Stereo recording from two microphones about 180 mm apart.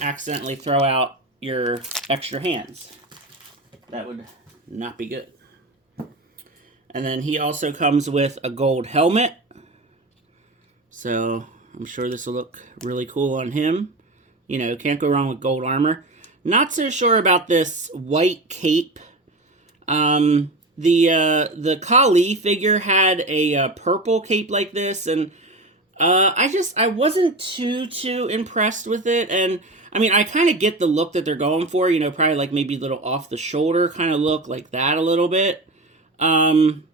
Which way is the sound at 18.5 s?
40° right (ahead or behind).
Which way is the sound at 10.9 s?
45° right (ahead or behind).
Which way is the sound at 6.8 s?
50° right (ahead or behind).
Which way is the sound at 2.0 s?
30° right (ahead or behind).